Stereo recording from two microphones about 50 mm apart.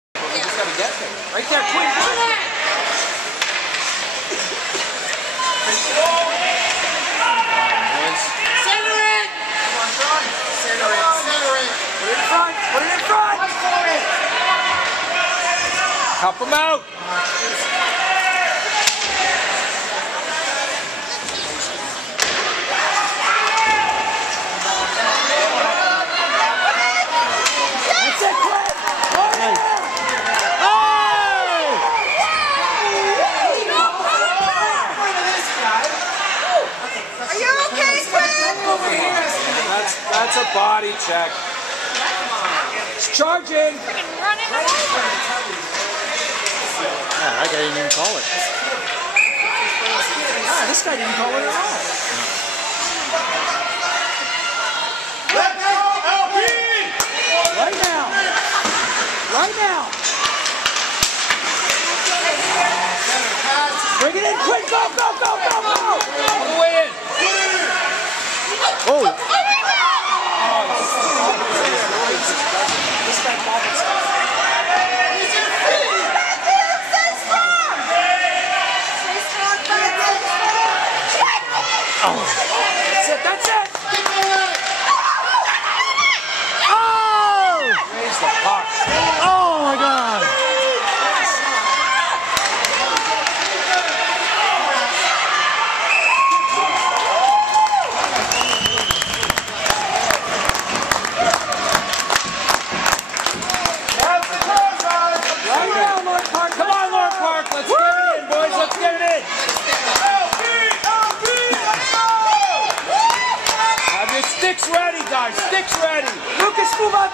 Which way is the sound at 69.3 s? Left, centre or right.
Centre.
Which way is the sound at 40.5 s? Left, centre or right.
Left.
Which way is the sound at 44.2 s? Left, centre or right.
Centre.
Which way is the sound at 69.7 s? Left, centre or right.
Right.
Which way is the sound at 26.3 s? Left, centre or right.
Centre.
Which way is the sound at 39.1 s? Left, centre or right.
Left.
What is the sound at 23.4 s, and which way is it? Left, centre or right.
Run, centre.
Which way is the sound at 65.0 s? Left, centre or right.
Right.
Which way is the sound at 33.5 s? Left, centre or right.
Left.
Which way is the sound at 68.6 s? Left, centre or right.
Centre.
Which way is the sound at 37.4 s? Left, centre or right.
Centre.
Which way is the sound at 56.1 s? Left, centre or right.
Right.